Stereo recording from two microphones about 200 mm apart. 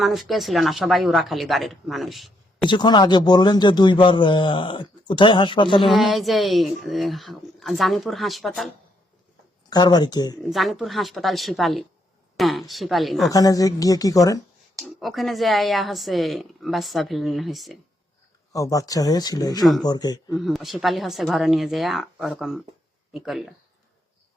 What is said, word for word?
মানুষ কে ছিল না, সবাই ওরা খালি বাড়ির মানুষ। কিছুক্ষণ আগে বললেন যে দুইবার কোথায় হাসপাতালে? এই যে জানিপুর হাসপাতাল। কার বাড়িতে? জানিপুর হাসপাতাল, শিপালি। হ্যাঁ শিপালি। ওখানে যে গিয়ে কি করেন? ওখানে যে আয়া হচ্ছে বাচ্চা ফেলেন হয়েছে। ও বাচ্চা হয়েছিল এই সম্পর্কে? শিপালি হচ্ছে ঘরে নিয়ে যায় ওরকম ই করলো।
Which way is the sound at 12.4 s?
Centre (ahead or behind).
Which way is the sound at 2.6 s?
20° left (ahead or behind).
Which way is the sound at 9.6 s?
20° left (ahead or behind).